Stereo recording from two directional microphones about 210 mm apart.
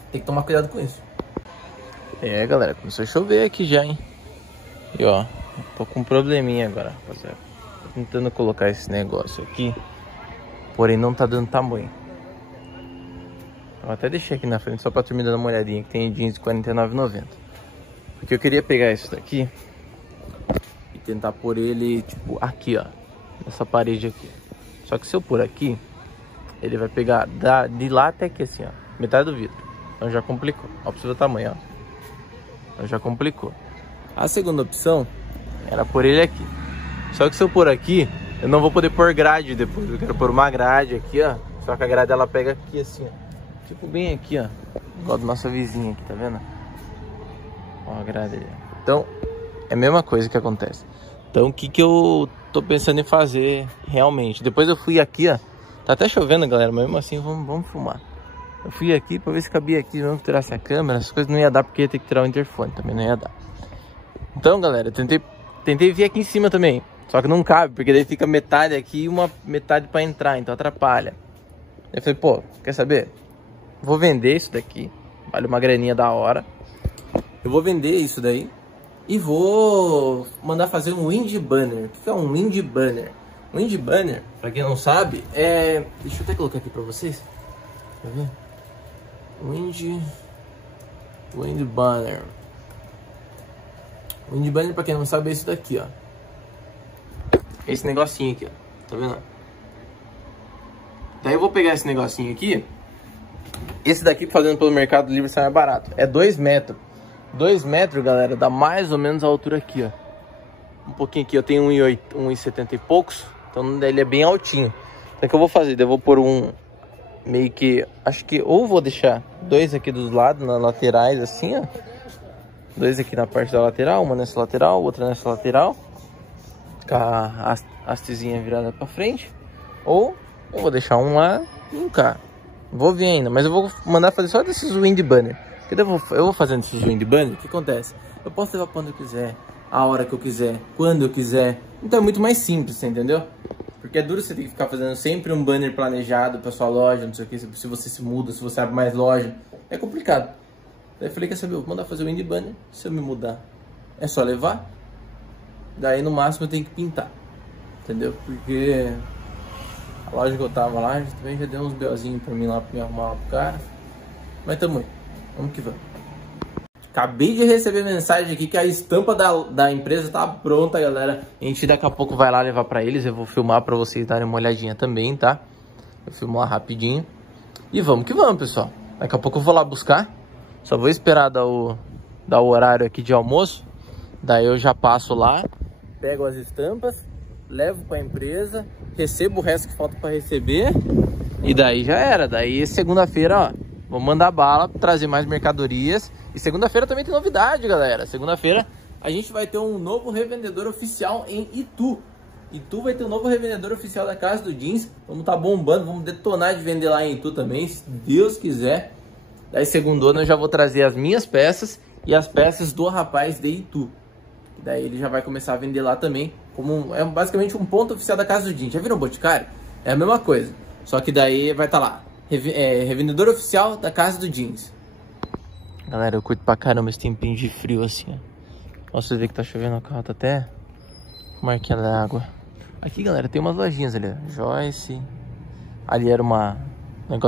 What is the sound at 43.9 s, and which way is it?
Speech, centre (ahead or behind).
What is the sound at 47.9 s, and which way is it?
Speech, 5° right (ahead or behind).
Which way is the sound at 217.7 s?
25° right (ahead or behind).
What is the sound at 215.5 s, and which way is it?
Speech, 15° right (ahead or behind).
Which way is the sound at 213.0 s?
15° right (ahead or behind).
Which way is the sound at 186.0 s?
15° right (ahead or behind).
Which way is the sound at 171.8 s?
25° right (ahead or behind).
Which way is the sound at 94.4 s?
15° right (ahead or behind).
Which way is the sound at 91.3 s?
25° right (ahead or behind).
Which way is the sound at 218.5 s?
15° right (ahead or behind).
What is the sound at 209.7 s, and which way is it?
Speech, 45° right (ahead or behind).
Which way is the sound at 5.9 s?
5° right (ahead or behind).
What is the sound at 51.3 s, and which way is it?
Speech, 35° right (ahead or behind).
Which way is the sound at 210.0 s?
25° right (ahead or behind).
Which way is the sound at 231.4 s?
25° right (ahead or behind).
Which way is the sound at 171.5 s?
45° right (ahead or behind).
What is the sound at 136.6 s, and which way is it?
Speech, 40° right (ahead or behind).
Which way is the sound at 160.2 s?
20° right (ahead or behind).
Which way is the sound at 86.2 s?
30° right (ahead or behind).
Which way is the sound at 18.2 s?
15° right (ahead or behind).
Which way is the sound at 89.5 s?
25° right (ahead or behind).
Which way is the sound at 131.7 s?
25° right (ahead or behind).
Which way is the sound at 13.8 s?
10° right (ahead or behind).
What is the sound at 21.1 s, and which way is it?
Speech, 15° right (ahead or behind).